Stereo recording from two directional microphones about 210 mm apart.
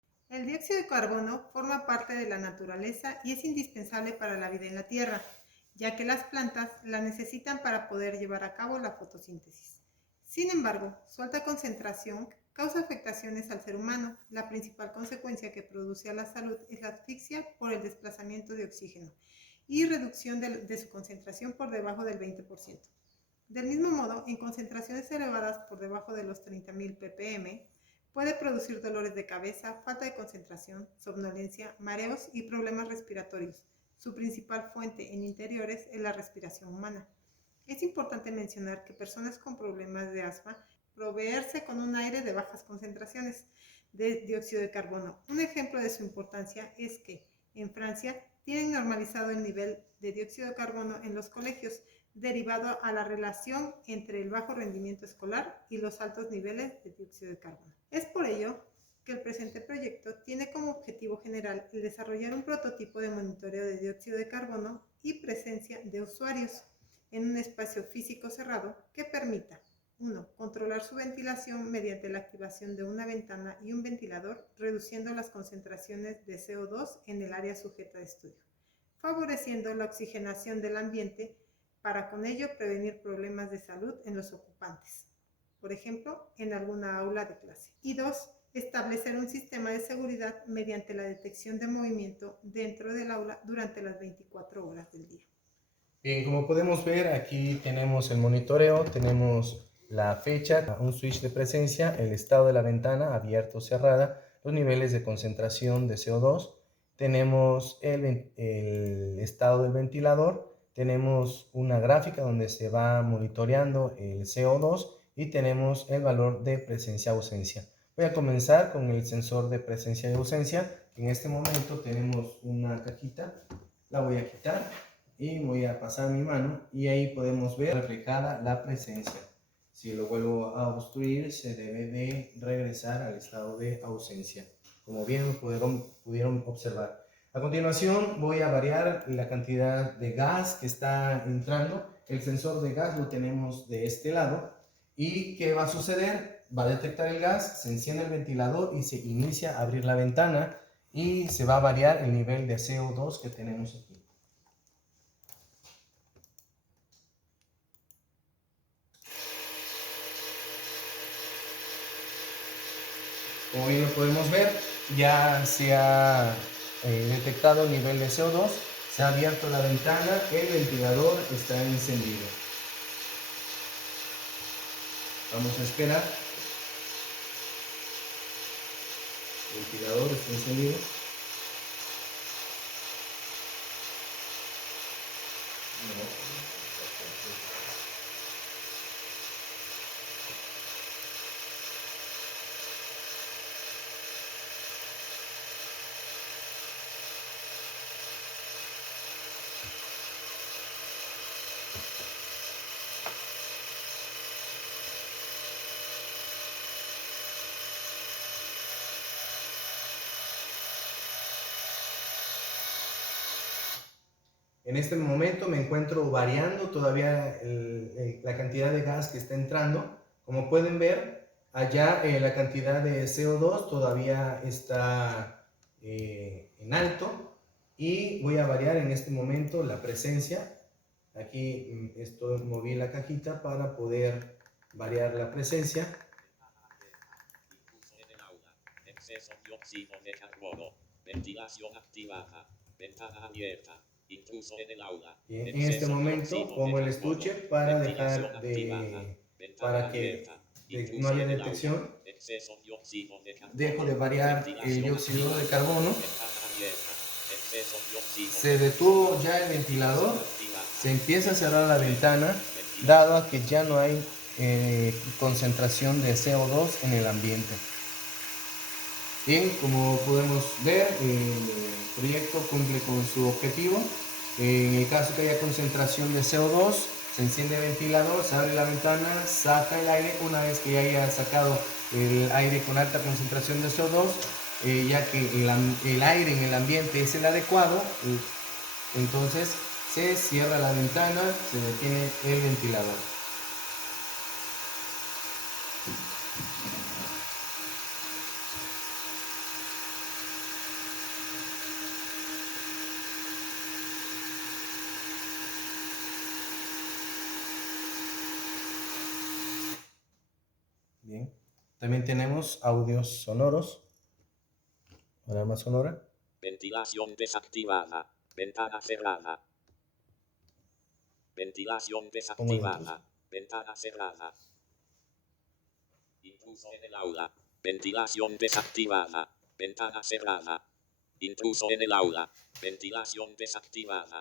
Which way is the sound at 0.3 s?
55° left (ahead or behind).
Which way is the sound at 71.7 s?
55° left (ahead or behind).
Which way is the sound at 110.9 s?
30° left (ahead or behind).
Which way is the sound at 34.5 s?
55° left (ahead or behind).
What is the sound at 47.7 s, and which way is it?
A woman's voice, 55° left (ahead or behind).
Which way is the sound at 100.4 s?
30° left (ahead or behind).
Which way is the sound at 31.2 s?
55° left (ahead or behind).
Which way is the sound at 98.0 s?
25° left (ahead or behind).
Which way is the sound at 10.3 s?
55° left (ahead or behind).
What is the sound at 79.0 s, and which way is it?
A woman's voice, 55° left (ahead or behind).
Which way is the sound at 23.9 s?
55° left (ahead or behind).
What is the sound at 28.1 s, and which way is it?
Speech, 55° left (ahead or behind).